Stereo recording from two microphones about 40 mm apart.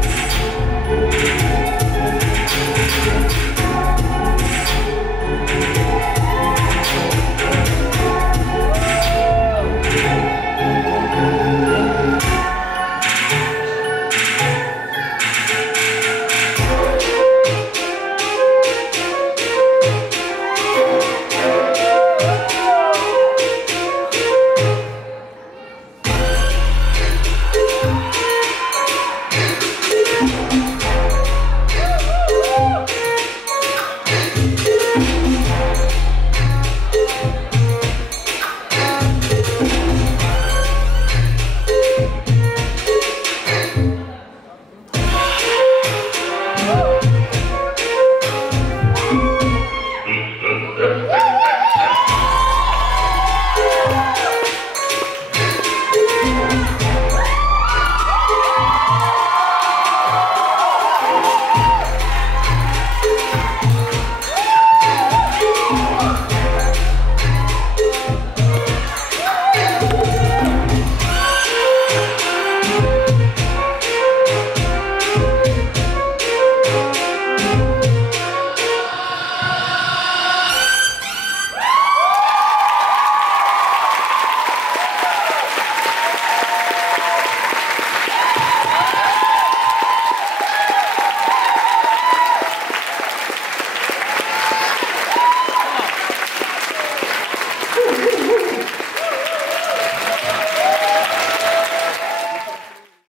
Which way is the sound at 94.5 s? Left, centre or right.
Left.